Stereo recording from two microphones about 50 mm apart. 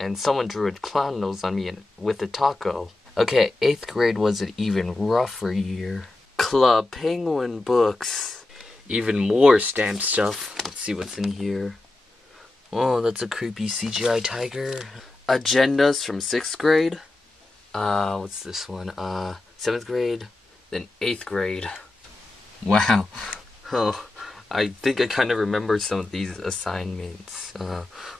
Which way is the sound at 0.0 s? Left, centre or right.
Centre.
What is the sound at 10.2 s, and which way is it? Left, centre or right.
Speech, centre.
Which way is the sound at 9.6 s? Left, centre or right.
Right.